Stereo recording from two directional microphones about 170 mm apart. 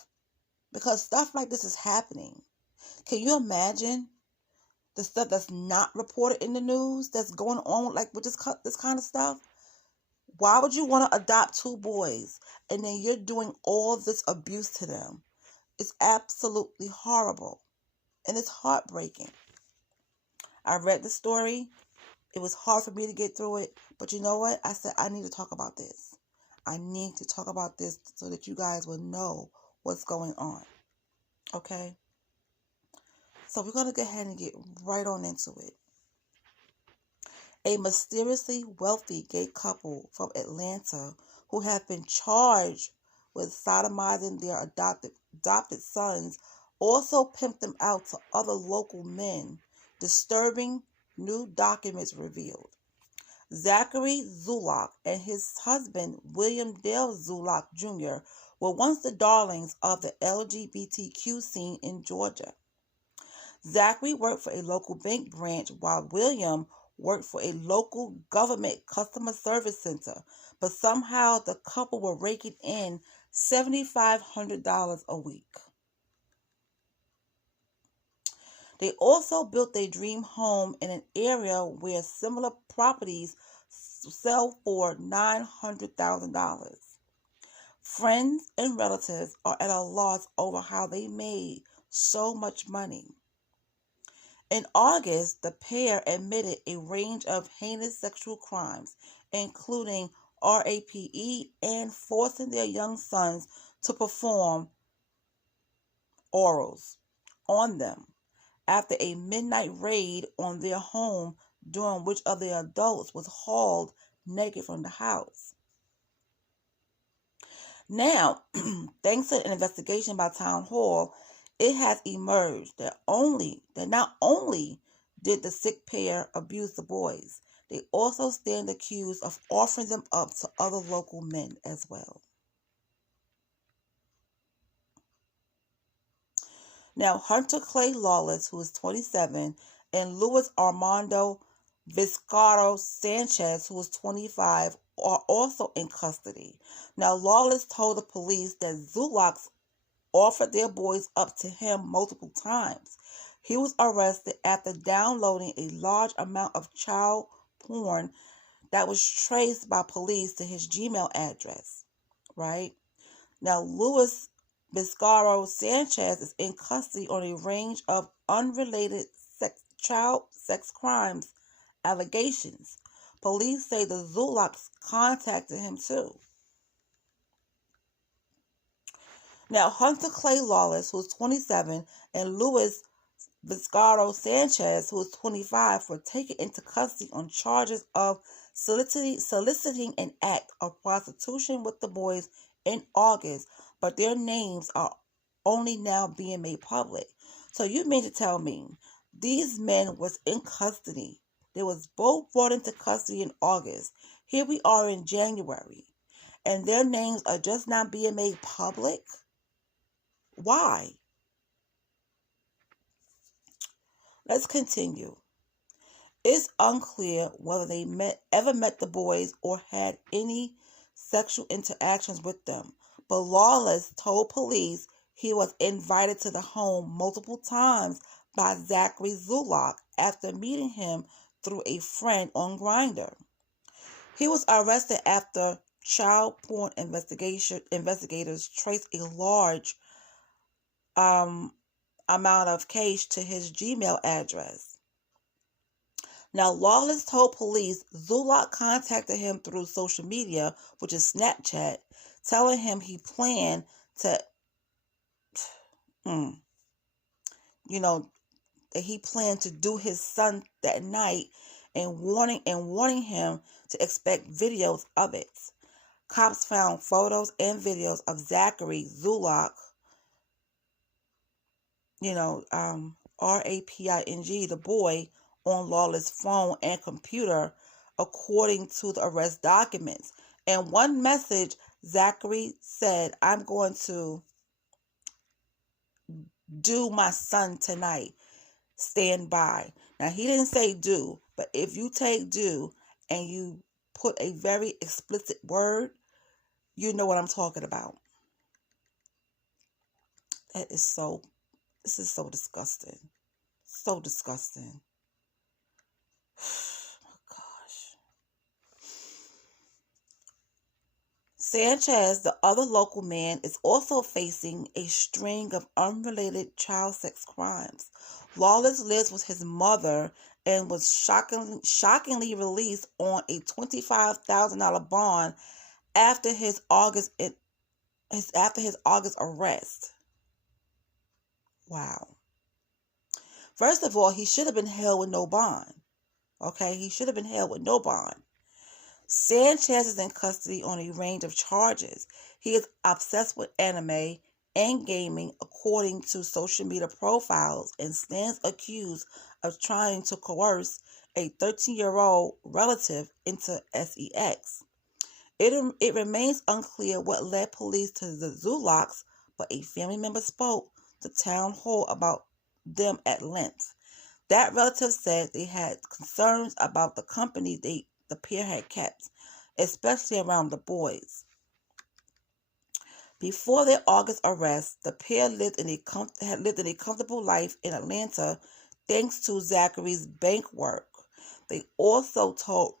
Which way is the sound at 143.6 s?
30° left (ahead or behind).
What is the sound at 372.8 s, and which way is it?
Speech, 40° left (ahead or behind).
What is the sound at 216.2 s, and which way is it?
Speech, 35° left (ahead or behind).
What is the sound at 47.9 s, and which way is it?
Speech, 30° left (ahead or behind).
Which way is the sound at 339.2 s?
35° left (ahead or behind).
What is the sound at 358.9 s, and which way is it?
Speech, 40° left (ahead or behind).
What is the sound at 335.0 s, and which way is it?
Speech, 40° left (ahead or behind).